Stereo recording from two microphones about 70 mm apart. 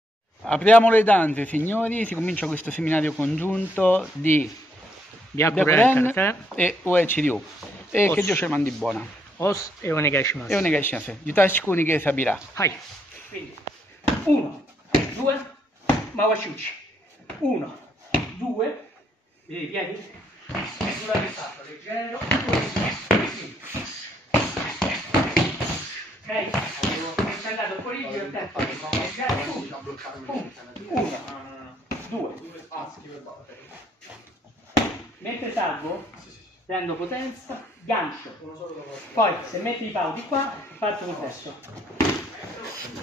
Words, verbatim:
Apriamo le danze, signori, si comincia questo seminario congiunto di Byakuren e Ue Chiryu. E Os. Che Dio ce ne mandi buona. Os e onegai shimasu. E onegai shimasu. Yutashi Nige Sabira. Hai. Quindi, uno, due, Mawashuchi. Uno, due, vedi i piedi? Sulla risata, leggero. Ok? Avevo cancellato un po' lì il tempo. Uno, due, mentre salgo, prendo potenza, gancio, poi se metti i pauti qua, parto col testo.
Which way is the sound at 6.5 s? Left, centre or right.
Left.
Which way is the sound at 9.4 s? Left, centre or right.
Left.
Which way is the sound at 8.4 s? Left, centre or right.
Centre.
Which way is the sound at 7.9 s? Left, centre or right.
Left.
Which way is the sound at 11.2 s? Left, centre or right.
Left.